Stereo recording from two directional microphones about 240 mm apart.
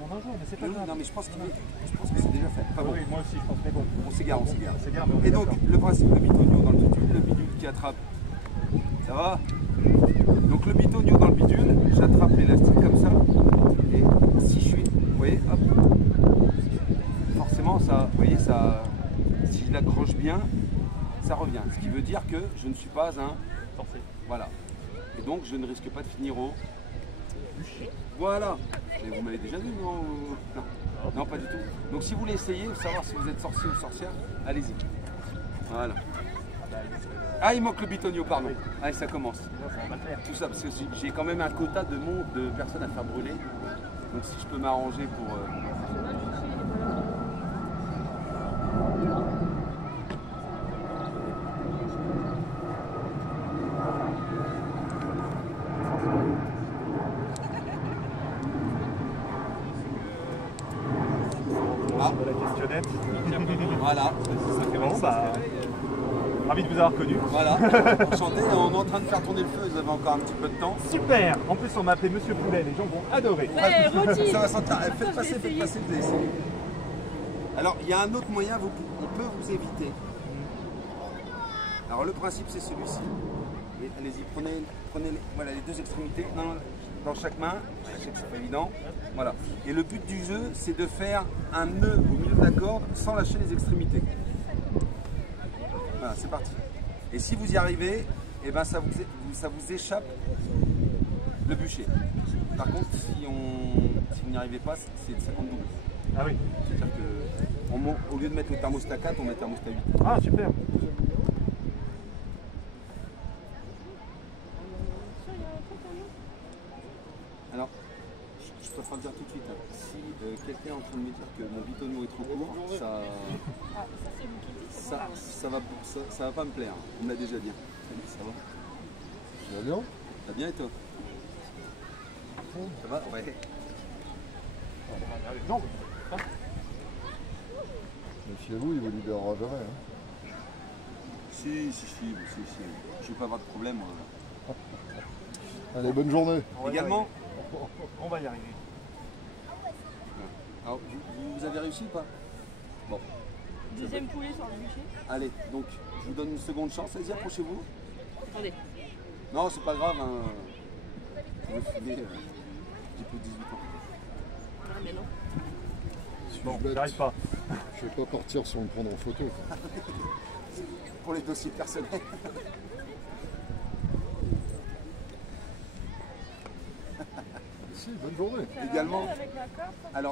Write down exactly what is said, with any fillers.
On va jouer, mais c'est pas grave. Non, mais je pense, qu je pense que c'est déjà fait. Pas oui, bon. Oui, moi aussi, je pense. Mais bon, on s'égare, on s'égare. Et donc, le principe de bitonio dans le bidule, le bidule qui attrape. Ça va? Donc, le bitonio dans le bidule, j'attrape l'élastique comme ça. Et si je suis, vous voyez, hop. Forcément, ça, vous voyez, ça, si je l'accroche bien, ça revient. Ce qui veut dire que je ne suis pas un forcé. Voilà. Et donc, je ne risque pas de finir au. Voilà. Mais vous m'avez déjà vu, non? Non. Non, pas du tout. Donc si vous voulez essayer, savoir si vous êtes sorcier ou sorcière, allez-y. Voilà. Ah, il manque le bitonio, pardon. Allez, ça commence. Tout ça, parce que j'ai quand même un quota de, mon, de personnes à faire brûler. Donc si je peux m'arranger pour... Euh... Voilà. Bon, bah, ravi de vous avoir connu. Voilà, enchanté, on est en train de faire tourner le feu, vous avez encore un petit peu de temps. Super. En plus on m'a appelé Monsieur Poulet, les gens vont adorer. Ouais, rôti. Ça va sentir, faites passer, faites passer, vous allez essayer. Alors il y a un autre moyen, vous, on peut vous éviter. Alors le principe c'est celui-ci. Allez-y, prenez, prenez les, voilà, les deux extrémités non, dans chaque main, je sais que c'est pas évident. Voilà. Et le but du jeu, c'est de faire un nœud au milieu de la corde sans lâcher les extrémités. Voilà, c'est parti. Et si vous y arrivez, eh ben ça, vous, ça vous échappe le bûcher. Par contre, si, on, si vous n'y arrivez pas, c'est de cinquante doubles. Ah oui. C'est-à-dire que on, au lieu de mettre le thermostat quatre, on met le thermostat huit. Ah super. Alors, je préfère le dire tout de suite, hein. Si euh, quelqu'un est en train de me dire que mon bitonio est trop court, ça ça, ça, va, ça, ça va pas me plaire, on me l'a déjà dit. Salut, ça va? Ça va bien? Ça va bien et toi? Ça va? Ouais. Non. Chez vous, il vous libérera jamais. Hein. Si, si, si, si, si. Je vais pas avoir de problème. Moi. Allez, bonne journée. Également. On va y arriver. Alors, vous, vous avez réussi ou pas? Bon. Deuxième poulet sur le bûcher. Allez, donc je vous donne une seconde chance. Allez-y, approchez-vous. Attendez. Non, c'est pas grave. Hein. Vous pouvez fumer. Euh, j'ai plus de dix-huit ans. Ah, mais non. Bon, j'arrive pas. Je vais pas partir sans me prendre en photo. Pour les dossiers personnels. Si, bonne journée. Également. Alors,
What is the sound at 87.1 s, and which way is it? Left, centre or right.
Speech, centre.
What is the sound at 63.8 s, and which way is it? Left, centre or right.
Vehicle, right.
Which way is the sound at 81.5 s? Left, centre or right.
Left.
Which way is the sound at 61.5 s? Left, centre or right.
Right.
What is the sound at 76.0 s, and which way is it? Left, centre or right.
Speech, right.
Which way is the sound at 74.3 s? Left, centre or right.
Centre.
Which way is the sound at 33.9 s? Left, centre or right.
Centre.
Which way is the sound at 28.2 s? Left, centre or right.
Centre.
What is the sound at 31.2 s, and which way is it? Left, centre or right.
A man's voice, centre.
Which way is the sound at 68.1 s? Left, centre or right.
Right.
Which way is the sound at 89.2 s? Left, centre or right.
Centre.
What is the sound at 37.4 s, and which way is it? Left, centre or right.
A man's voice, centre.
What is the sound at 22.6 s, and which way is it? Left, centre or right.
Speech, centre.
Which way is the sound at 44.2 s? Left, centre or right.
Centre.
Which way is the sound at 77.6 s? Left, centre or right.
Right.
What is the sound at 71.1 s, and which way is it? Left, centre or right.
Speech, centre.